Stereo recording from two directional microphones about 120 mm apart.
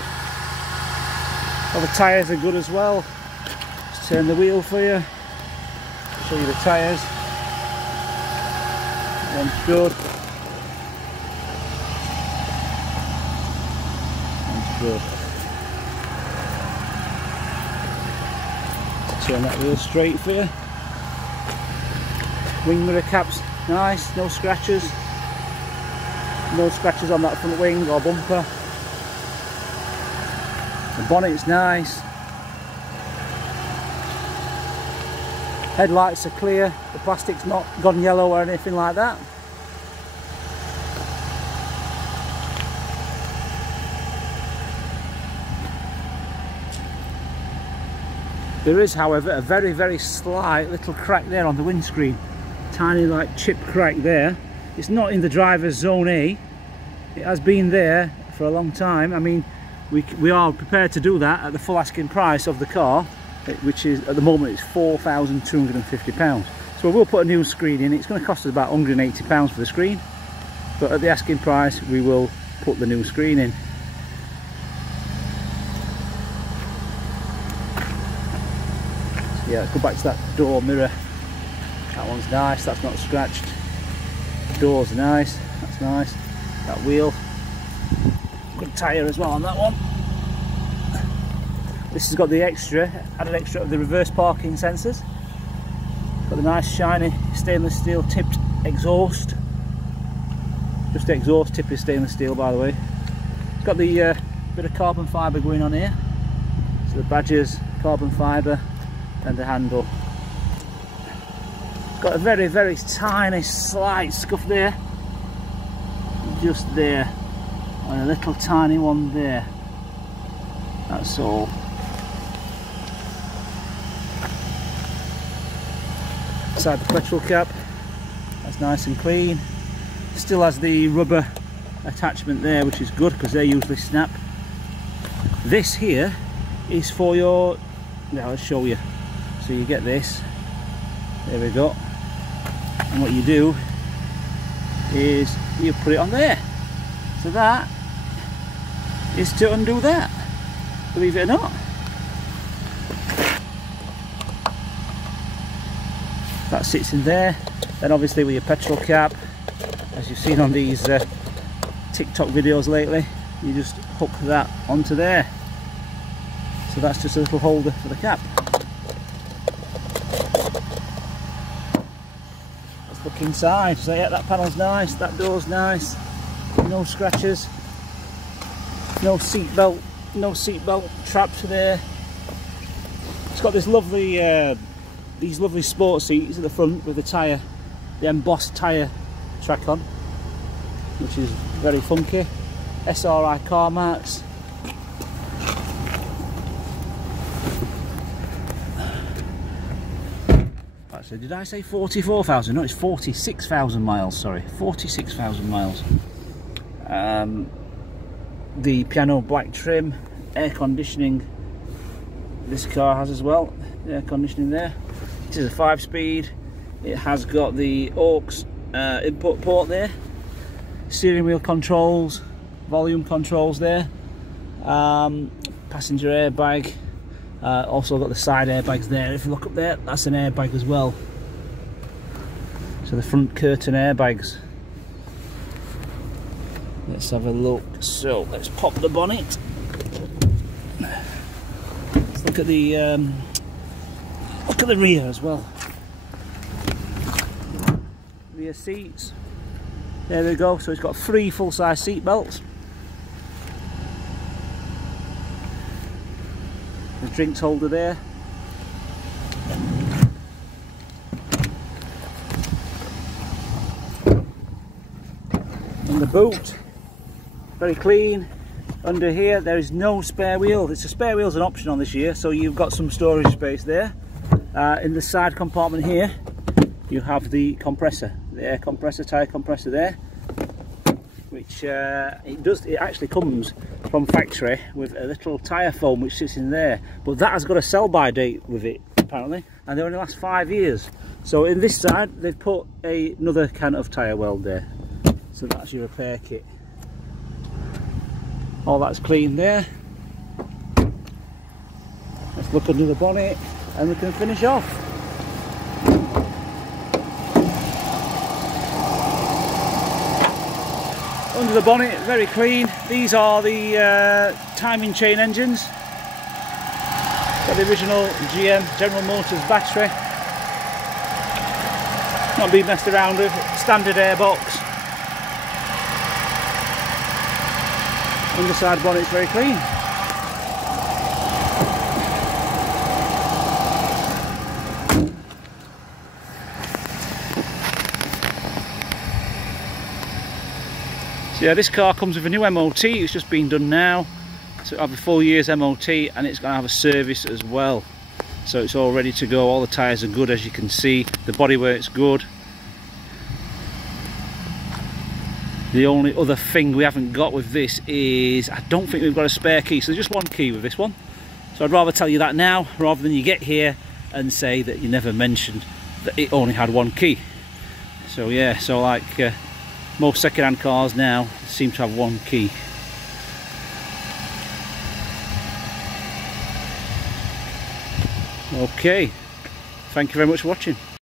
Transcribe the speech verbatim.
Well, the tyres are good as well. Let's turn the wheel for you. Show you the tyres. One's good. One's good. Turn that wheel straight for you. Wing mirror caps nice, no scratches. No scratches on that front wing or bumper. The bonnet's nice. Headlights are clear. The plastic's not gone yellow or anything like that. There is, however, a very, very slight little crack there on the windscreen. Tiny, like, chip crack there. It's not in the driver's zone A. It has been there for a long time. I mean, we, we are prepared to do that at the full asking price of the car, which is, at the moment, it's four thousand two hundred and fifty pounds. So we'll put a new screen in. It's going to cost us about one hundred and eighty pounds for the screen. But at the asking price, we will put the new screen in. Yeah, let's go back to that door mirror. That one's nice, that's not scratched. The door's nice, that's nice. That wheel. Good tyre as well on that one. This has got the extra, added extra of the reverse parking sensors. Got the nice shiny stainless steel tipped exhaust. Just the exhaust tip is stainless steel, by the way. It's got the uh, bit of carbon fibre going on here. So the badges, carbon fibre. And the handle. It's got a very, very tiny, slight scuff there. Just there. And a little tiny one there. That's all. Inside the petrol cap. That's nice and clean. Still has the rubber attachment there, which is good because they usually snap. This here is for your... Now I'll show you. So you get this, there we go, and what you do is you put it on there. So that is to undo that, believe it or not. That sits in there. Then obviously with your petrol cap, as you've seen on these uh, TikTok videos lately, you just hook that onto there. So that's just a little holder for the cap. Look inside. So yeah, that panel's nice, that door's nice, no scratches, no seat belt, no seat belt trapped there. It's got this lovely, uh, these lovely sport seats at the front with the tyre, the embossed tyre track on, which is very funky. S R I car marks. Right, so did I say forty-four thousand? No, it's forty-six thousand miles, sorry, forty-six thousand miles. Um, the piano black trim, air conditioning this car has as well, the air conditioning there. It is a five speed, it has got the aux uh, input port there, steering wheel controls, volume controls there, um, passenger airbag, uh, also got the side airbags there. If you look up there, that's an airbag as well. So the front curtain airbags. Let's have a look. So let's pop the bonnet. Let's look at the um, look at the rear as well. Rear seats. There we go. So it's got three full-size seat belts. The drinks holder there. And the boot. Very clean. Under here there is no spare wheel. It's a spare wheel's an option on this year, so you've got some storage space there. Uh, in the side compartment here you have the compressor, the air compressor, tyre compressor there, which uh, it does it actually comes from factory with a little tyre foam which sits in there, but that has got a sell by date with it apparently, and they only last five years. So in this side they've put a, another can of tyre weld there, so that's your repair kit. All that's clean there. Let's look under the bonnet and we can finish off. Under the bonnet, very clean. These are the uh, timing chain engines. Got the original G M, General Motors battery. Not being messed around with. Standard airbox. Underside bonnet's very clean. So yeah, this car comes with a new M O T, it's just been done now. So it'll have a full year's M O T and it's going to have a service as well. So it's all ready to go, all the tyres are good as you can see, the bodywork's good. The only other thing we haven't got with this is, I don't think we've got a spare key, so there's just one key with this one. So I'd rather tell you that now, rather than you get here and say that you never mentioned that it only had one key. So yeah, so like uh, most second-hand cars now seem to have one key. Okay, thank you very much for watching.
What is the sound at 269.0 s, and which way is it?
Speech, 15° left (ahead or behind).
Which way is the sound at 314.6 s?
50° left (ahead or behind).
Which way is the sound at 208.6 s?
25° left (ahead or behind).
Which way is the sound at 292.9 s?
20° right (ahead or behind).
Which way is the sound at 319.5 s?
20° left (ahead or behind).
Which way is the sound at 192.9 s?
35° left (ahead or behind).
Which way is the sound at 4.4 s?
25° left (ahead or behind).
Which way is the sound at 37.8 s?
30° left (ahead or behind).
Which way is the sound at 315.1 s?
35° left (ahead or behind).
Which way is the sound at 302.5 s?
55° right (ahead or behind).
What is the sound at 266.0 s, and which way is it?
Speech, 25° right (ahead or behind).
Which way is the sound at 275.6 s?
5° left (ahead or behind).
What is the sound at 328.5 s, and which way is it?
Speech, 20° left (ahead or behind).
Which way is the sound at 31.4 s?
20° left (ahead or behind).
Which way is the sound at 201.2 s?
30° left (ahead or behind).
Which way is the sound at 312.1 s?
10° left (ahead or behind).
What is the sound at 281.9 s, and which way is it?
Speech, 5° right (ahead or behind).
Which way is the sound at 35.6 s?
25° left (ahead or behind).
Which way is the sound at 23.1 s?
10° left (ahead or behind).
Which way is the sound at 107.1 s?
15° left (ahead or behind).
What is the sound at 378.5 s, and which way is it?
Vehicle, 10° left (ahead or behind).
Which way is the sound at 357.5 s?
Centre (ahead or behind).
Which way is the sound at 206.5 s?
15° left (ahead or behind).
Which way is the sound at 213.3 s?
Centre (ahead or behind).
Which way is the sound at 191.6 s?
45° left (ahead or behind).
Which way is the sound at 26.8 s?
15° left (ahead or behind).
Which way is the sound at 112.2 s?
15° left (ahead or behind).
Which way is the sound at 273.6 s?
20° left (ahead or behind).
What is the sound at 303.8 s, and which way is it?
Speech, 35° right (ahead or behind).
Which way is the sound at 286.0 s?
15° left (ahead or behind).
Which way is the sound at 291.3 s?
30° right (ahead or behind).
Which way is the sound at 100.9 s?
15° left (ahead or behind).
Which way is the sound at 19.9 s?
70° left (ahead or behind).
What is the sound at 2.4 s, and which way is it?
Speech, 35° left (ahead or behind).